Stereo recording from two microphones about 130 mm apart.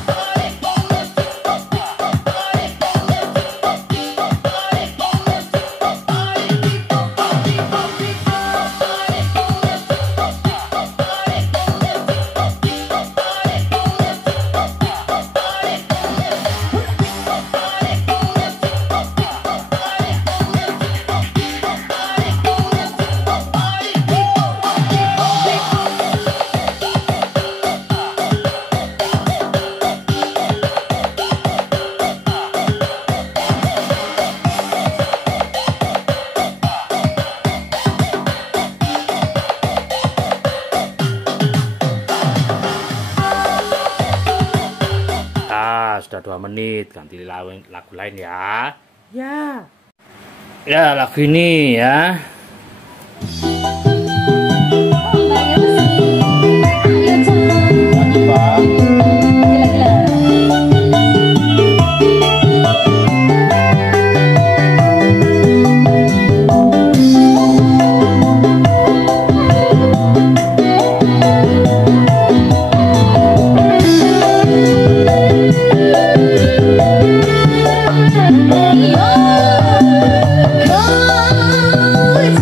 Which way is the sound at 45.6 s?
15° right (ahead or behind).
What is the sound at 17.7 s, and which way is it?
Music, centre (ahead or behind).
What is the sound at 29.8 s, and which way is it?
Music, centre (ahead or behind).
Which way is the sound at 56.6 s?
Centre (ahead or behind).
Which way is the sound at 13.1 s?
Centre (ahead or behind).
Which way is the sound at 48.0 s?
5° left (ahead or behind).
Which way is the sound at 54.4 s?
Centre (ahead or behind).